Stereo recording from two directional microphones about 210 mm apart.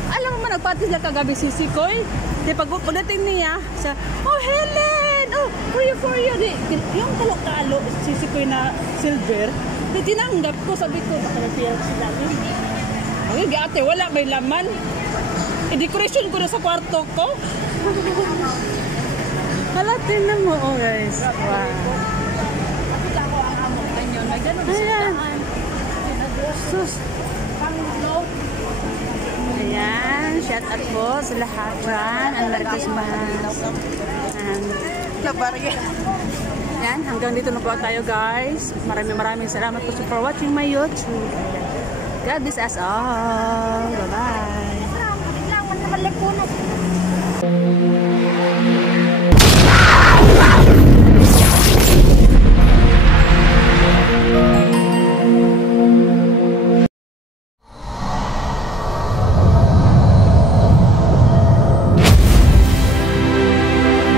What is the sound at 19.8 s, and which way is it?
Speech, 15° right (ahead or behind).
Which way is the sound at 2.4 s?
15° right (ahead or behind).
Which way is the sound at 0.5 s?
20° right (ahead or behind).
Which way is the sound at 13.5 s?
30° right (ahead or behind).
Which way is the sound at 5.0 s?
20° right (ahead or behind).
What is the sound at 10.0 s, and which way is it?
Speech, 25° right (ahead or behind).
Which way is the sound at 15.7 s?
30° right (ahead or behind).